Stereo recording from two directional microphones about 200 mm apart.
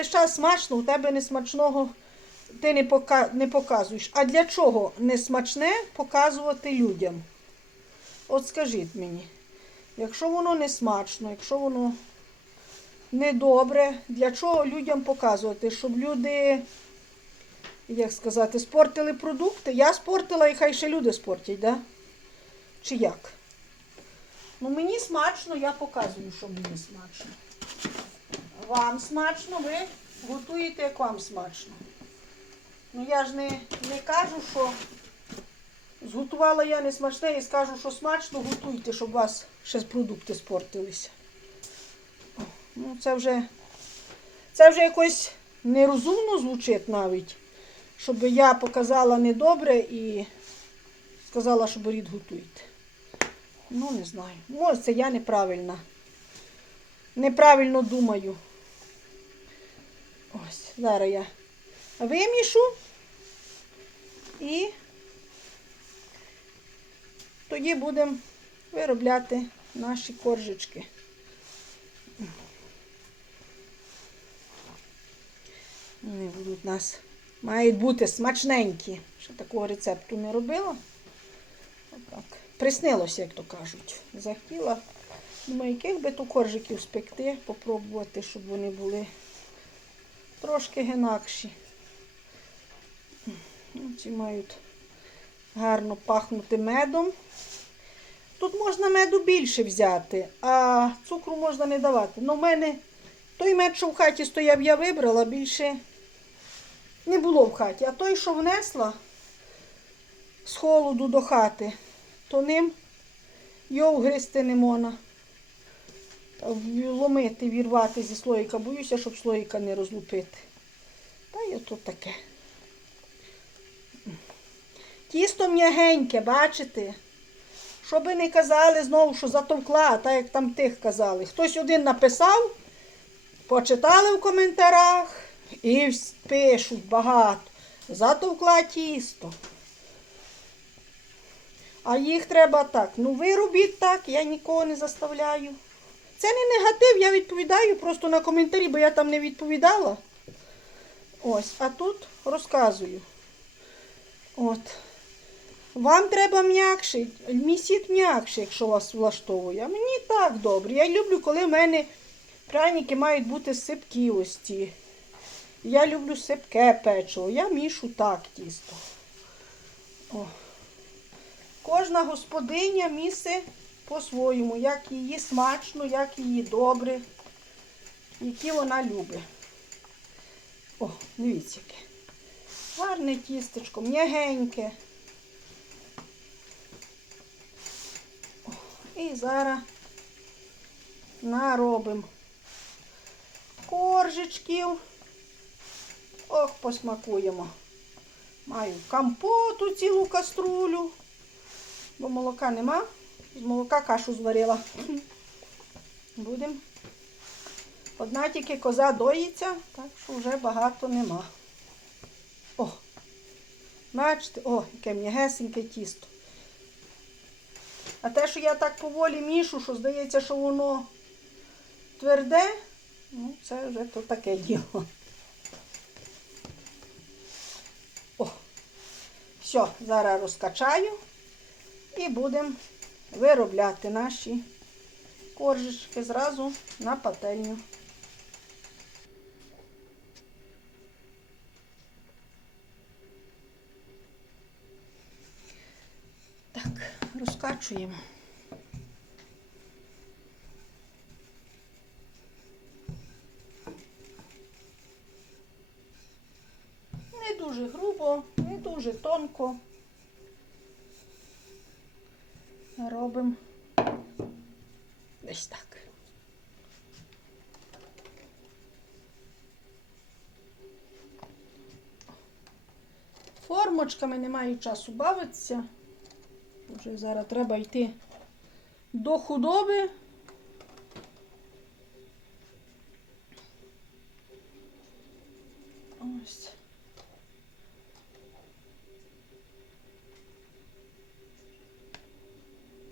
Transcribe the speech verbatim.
Час смачно, у тебе не смачного ти не, пока, не показуєш. А для чого не смачне показувати людям? От скажіть мені, якщо воно не смачно, якщо воно не добре, для чого людям показувати? Щоб люди, як сказати, спортили продукти? Я спортила і хай ще люди спортять, да? Чи як? Ну мені смачно, я показую, що мені смачно. Вам смачно, ви готуєте, як вам смачно. Ну я ж не, не кажу, що зготувала я не смачне і скажу, що смачно, готуйте, щоб у вас ще продукти спортилися. Ну це вже, це вже якось нерозумно звучить навіть, щоб я показала недобре і сказала, що беріть, готуйте. Ну не знаю, може це я неправильна. Неправильно думаю. Ось, зараз я вимішу і тоді будемо виробляти наші коржички. Вони будуть у нас, мають бути смачненькі. Ще такого рецепту не робила. Отак. Приснилося, як то кажуть. Захотіла. Думаю, яких би то коржиків спекти, попробувати, щоб вони були трошки інакші. Ці мають гарно пахнути медом. Тут можна меду більше взяти, а цукру можна не давати. Но в мене той мед, що в хаті стояв, я вибрала, більше не було в хаті. А той, що внесла з холоду до хати, то ним його гризти не можна. Ломити, вірвати зі слоїка. Боюся, щоб слоїка не розлупити. Та й ото таке. Тісто м'ягеньке, бачите? Що би не казали знову, що затовкла, так як там тих казали. Хтось один написав, почитали в коментарях і пишуть багато. Затовкла тісто. А їх треба так. Ну ви робіть так, я нікого не заставляю. Це не негатив, я відповідаю просто на коментарі, бо я там не відповідала. Ось, а тут розказую. От. Вам треба м'якше, місіть м'якше, якщо вас влаштовує. А мені так добре. Я люблю, коли в мене пряники мають бути сипкі ось ці. Я люблю сипке печиво. Я мішу так тісто. О. Кожна господиня місить по-своєму, як її смачно, як її добре, які вона любить. О, дивіться яке. Гарне тістечко, м'ягеньке. І зараз наробимо коржичків. Ох, посмакуємо. Маю компоту цілу каструлю, бо молока нема. З молока кашу зварила. Будемо. Одна тільки коза доїться, так що вже багато нема. О! Бачите? О, яке м'ягесеньке тісто. А те, що я так поволі мішу, що здається, що воно тверде, ну це вже то таке діло. О! Все, зараз розкачаю і будемо виробляти наші коржички зразу на пательню. Так, розкачуємо. Не дуже грубо, не дуже тонко. Робимо десь так. Формочками немає часу бавитися. Вже зараз треба йти до худоби. Ось.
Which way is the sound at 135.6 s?
Centre (ahead or behind).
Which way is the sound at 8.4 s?
5° right (ahead or behind).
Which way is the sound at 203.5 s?
Centre (ahead or behind).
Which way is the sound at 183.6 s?
5° right (ahead or behind).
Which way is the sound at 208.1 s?
Centre (ahead or behind).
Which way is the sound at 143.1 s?
Centre (ahead or behind).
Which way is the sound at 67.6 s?
5° right (ahead or behind).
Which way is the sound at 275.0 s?
10° left (ahead or behind).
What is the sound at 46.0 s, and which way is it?
Speech, 5° right (ahead or behind).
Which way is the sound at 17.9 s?
5° right (ahead or behind).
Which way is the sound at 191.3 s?
Centre (ahead or behind).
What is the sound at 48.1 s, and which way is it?
Speech, centre (ahead or behind).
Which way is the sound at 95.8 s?
5° left (ahead or behind).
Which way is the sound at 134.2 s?
5° left (ahead or behind).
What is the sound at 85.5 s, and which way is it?
A woman's voice, centre (ahead or behind).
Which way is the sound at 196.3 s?
Centre (ahead or behind).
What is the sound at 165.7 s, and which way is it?
Speech, 5° left (ahead or behind).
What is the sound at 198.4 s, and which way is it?
Speech, 10° right (ahead or behind).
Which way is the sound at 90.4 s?
5° right (ahead or behind).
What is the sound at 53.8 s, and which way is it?
Speech, centre (ahead or behind).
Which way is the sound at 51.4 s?
5° right (ahead or behind).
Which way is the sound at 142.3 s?
15° left (ahead or behind).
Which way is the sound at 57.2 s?
Centre (ahead or behind).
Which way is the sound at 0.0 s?
5° right (ahead or behind).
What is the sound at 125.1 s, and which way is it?
Speech, centre (ahead or behind).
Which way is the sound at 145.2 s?
Centre (ahead or behind).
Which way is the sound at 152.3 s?
5° right (ahead or behind).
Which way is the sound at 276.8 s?
30° left (ahead or behind).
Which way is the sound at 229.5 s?
5° right (ahead or behind).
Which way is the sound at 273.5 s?
25° left (ahead or behind).